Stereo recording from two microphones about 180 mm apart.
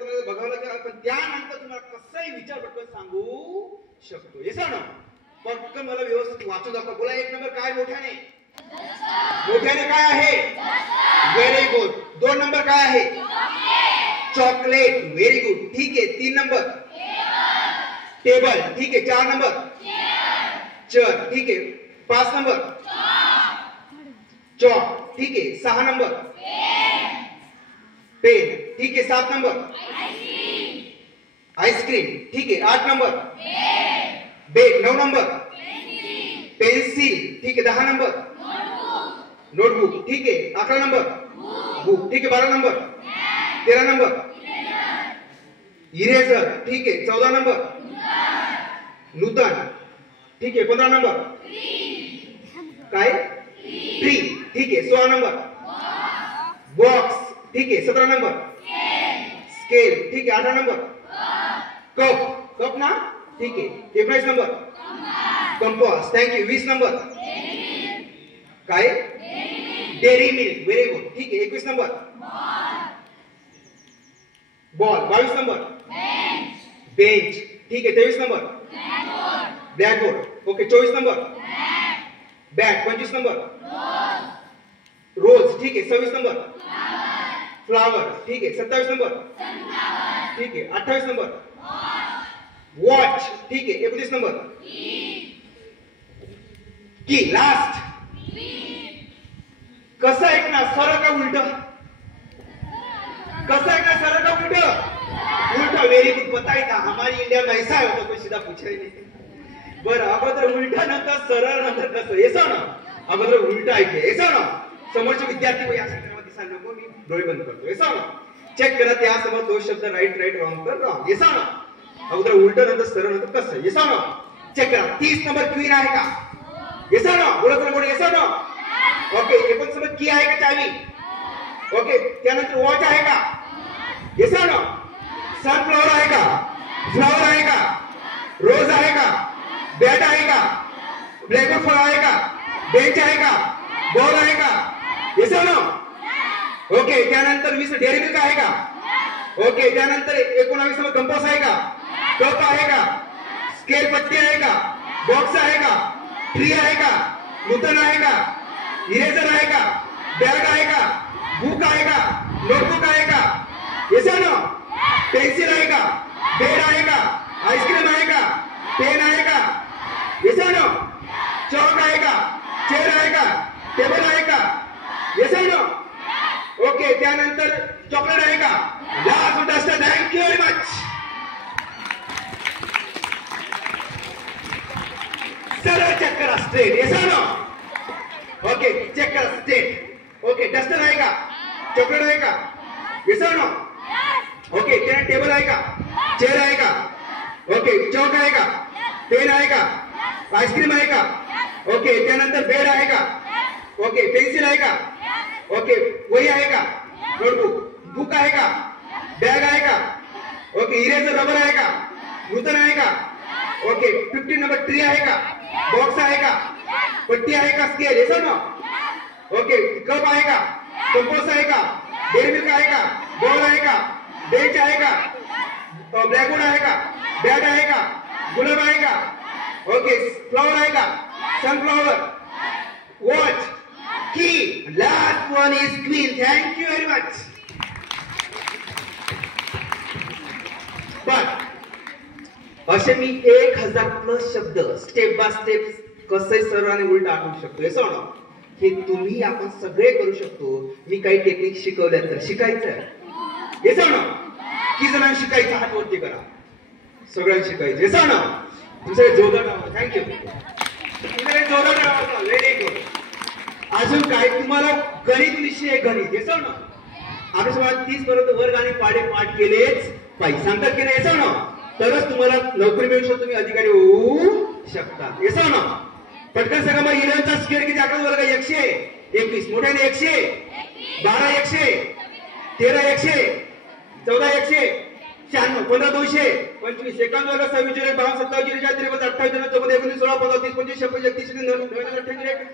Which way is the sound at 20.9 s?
80° right.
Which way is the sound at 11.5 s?
80° right.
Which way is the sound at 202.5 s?
85° right.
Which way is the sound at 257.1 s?
90° right.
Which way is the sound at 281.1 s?
90° right.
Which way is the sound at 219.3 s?
90° right.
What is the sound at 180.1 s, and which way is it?
Music, 90° right.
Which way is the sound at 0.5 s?
90° right.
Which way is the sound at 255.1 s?
90° right.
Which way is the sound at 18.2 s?
80° right.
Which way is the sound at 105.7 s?
90° right.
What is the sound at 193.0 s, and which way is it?
A man's voice, 85° right.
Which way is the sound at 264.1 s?
85° right.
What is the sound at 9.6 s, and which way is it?
A man's voice, 80° right.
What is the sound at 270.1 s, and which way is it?
A man's voice, 90° right.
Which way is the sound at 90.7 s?
85° right.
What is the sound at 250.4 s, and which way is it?
A man's voice, 90° right.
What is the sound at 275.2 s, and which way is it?
A man's voice, 90° right.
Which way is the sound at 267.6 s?
90° right.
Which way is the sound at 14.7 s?
80° right.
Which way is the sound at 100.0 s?
80° right.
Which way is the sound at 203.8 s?
85° right.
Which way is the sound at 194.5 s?
90° right.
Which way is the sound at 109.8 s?
90° right.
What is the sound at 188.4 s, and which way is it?
A man's voice, 85° right.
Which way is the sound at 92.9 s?
90° right.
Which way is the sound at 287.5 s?
90° right.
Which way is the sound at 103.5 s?
90° right.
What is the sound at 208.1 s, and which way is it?
A man's voice, 90° right.